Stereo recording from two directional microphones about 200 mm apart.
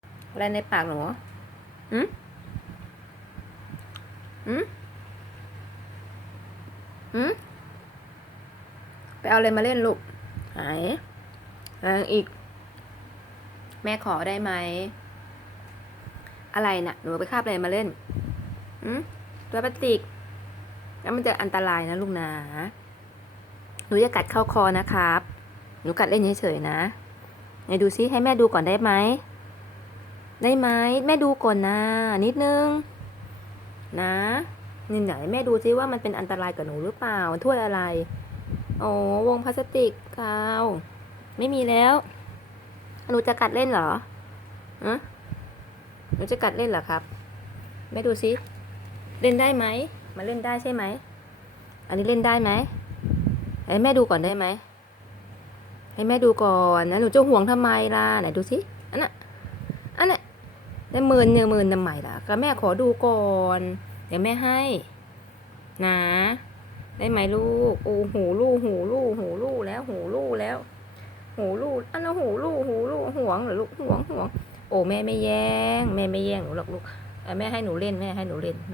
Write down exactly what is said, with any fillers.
อะไรในปากหนูอืมอืมอืมไปเอาอะไรมาเล่นลูกไหนอะไรอีกแม่ขอได้ไหมอะไรน่ะหนูไปคาบอะไรมาเล่นอืมตัวพลาสติกแล้วมันจะอันตรายนะลูกนะหนูจะกัดเข้าคอนะครับหนูกัดเล่นเฉยๆนะไหนดูซิให้แม่ดูก่อนได้ไหมได้ไหมแม่ดูก่อนนะนิดนึงนะนี่ไหนแม่ดูซิว่ามันเป็นอันตรายกับหนูหรือเปล่าถ้วยอะไรโอ้วงพลาสติกกาวไม่มีแล้วหนูจะกัดเล่นเหรอฮะหนูจะกัดเล่นเหรอครับแม่ดูซิเล่นได้ไหมมาเล่นได้ใช่ไหมอันนี้เล่นได้ไหมให้แม่ดูก่อนได้ไหมให้แม่ดูก่อนนะหนูจะห่วงทำไมล่ะไหนดูซิอันน่ะอันน่ะได้หมื่นเนื้อหมื่นทำไมล่ะก็แม่ขอดูก่อนเดี๋ยวแม่ให้นะได้ไหมลูกโอ้หูลูกหูลูกหูลูกแล้วหูลูกแล้วหูลูกอันนั้นหูลูกหูลูกห่วงเหรอลูกห่วงห่วงโอ้แม่ไม่แย่งแม่ไม่แย่งหนูหรอกลูกแม่ให้หนูเล่นแม่ให้หนูเล่น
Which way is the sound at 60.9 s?
15° left (ahead or behind).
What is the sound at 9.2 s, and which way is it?
A woman's voice, 10° left (ahead or behind).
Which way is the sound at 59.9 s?
15° left (ahead or behind).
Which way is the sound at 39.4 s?
20° left (ahead or behind).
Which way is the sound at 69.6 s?
Centre (ahead or behind).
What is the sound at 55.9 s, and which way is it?
Speech, 15° left (ahead or behind).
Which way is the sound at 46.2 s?
15° left (ahead or behind).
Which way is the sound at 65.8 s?
25° left (ahead or behind).